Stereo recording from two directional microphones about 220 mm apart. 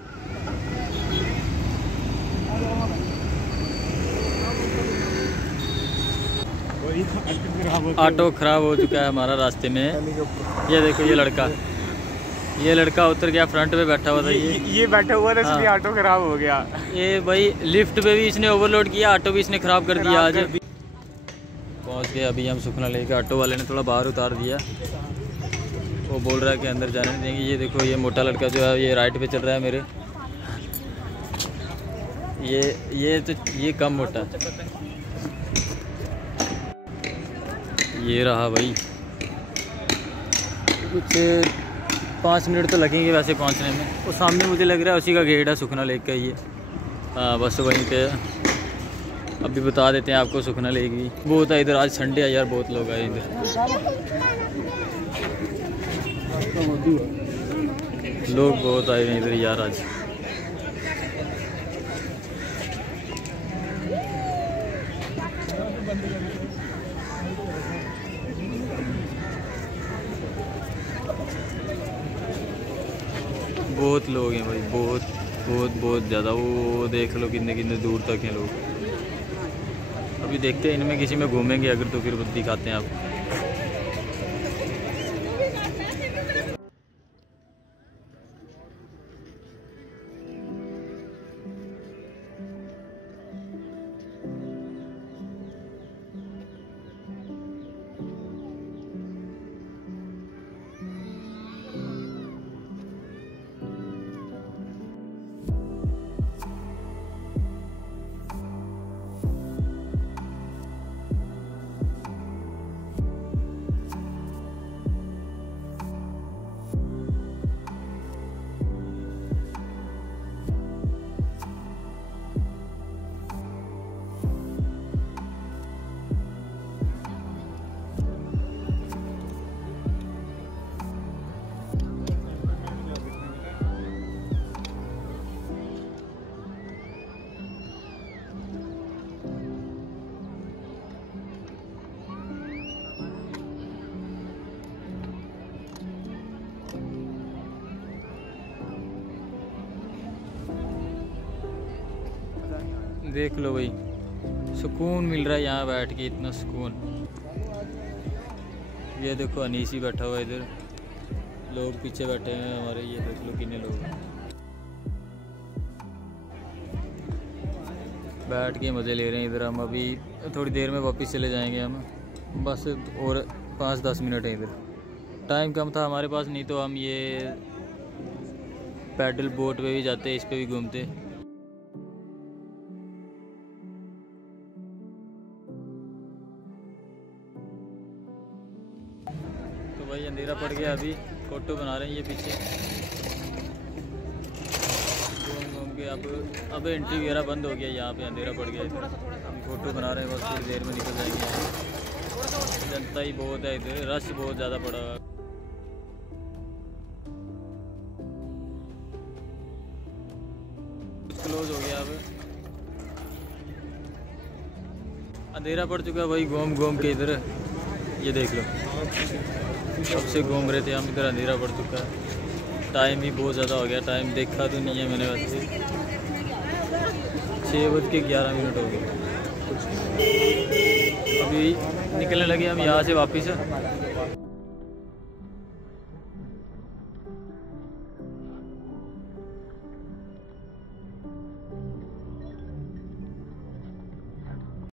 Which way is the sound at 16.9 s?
5° right (ahead or behind).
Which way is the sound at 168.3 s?
20° right (ahead or behind).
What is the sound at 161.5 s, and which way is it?
Speech, 30° left (ahead or behind).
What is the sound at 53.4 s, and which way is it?
Speech, 15° left (ahead or behind).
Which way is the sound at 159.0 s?
10° left (ahead or behind).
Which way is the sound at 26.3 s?
5° left (ahead or behind).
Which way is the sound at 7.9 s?
Centre (ahead or behind).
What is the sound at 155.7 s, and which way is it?
Speech, centre (ahead or behind).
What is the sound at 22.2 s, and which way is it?
Speech, 5° left (ahead or behind).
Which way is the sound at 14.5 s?
20° right (ahead or behind).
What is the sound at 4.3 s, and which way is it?
Vehicle, 45° right (ahead or behind).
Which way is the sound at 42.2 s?
15° right (ahead or behind).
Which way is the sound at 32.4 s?
10° left (ahead or behind).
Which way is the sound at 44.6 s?
10° right (ahead or behind).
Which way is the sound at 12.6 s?
5° right (ahead or behind).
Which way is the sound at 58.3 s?
5° right (ahead or behind).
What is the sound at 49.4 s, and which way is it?
Speech, 5° right (ahead or behind).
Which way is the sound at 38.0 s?
Centre (ahead or behind).